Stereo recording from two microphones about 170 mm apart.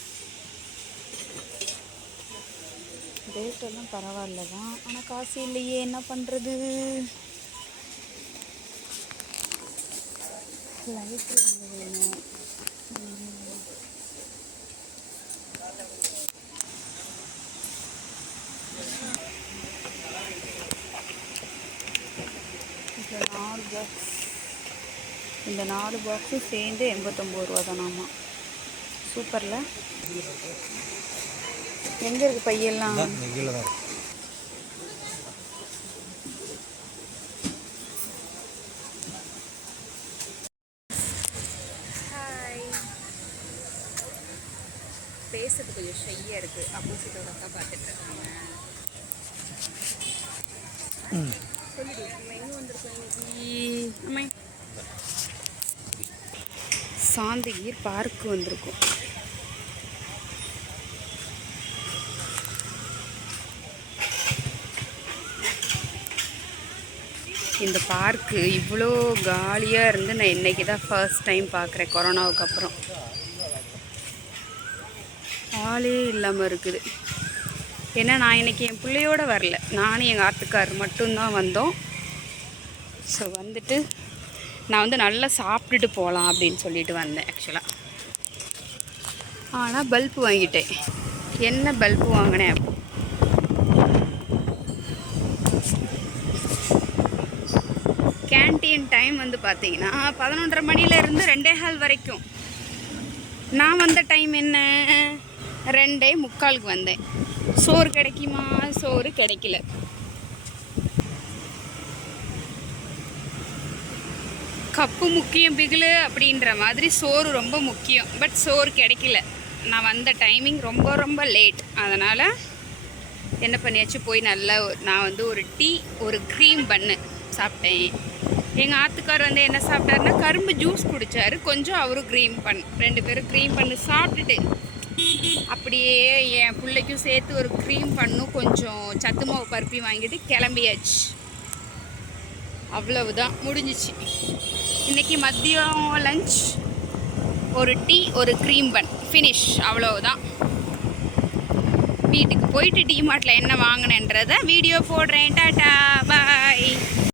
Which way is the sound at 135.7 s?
10° left (ahead or behind).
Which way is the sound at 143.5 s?
20° left (ahead or behind).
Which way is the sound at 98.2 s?
10° left (ahead or behind).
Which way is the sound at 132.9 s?
30° left (ahead or behind).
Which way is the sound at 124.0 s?
5° left (ahead or behind).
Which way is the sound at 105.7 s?
25° left (ahead or behind).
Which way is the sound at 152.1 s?
Centre (ahead or behind).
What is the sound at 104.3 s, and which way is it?
A woman's voice, 30° left (ahead or behind).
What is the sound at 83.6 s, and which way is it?
Speech, 15° left (ahead or behind).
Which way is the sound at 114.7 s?
15° left (ahead or behind).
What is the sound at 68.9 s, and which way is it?
Speech, 20° right (ahead or behind).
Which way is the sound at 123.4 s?
15° left (ahead or behind).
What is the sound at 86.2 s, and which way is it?
Speech, 20° left (ahead or behind).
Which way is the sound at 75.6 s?
5° left (ahead or behind).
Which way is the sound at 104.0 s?
15° left (ahead or behind).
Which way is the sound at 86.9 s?
Centre (ahead or behind).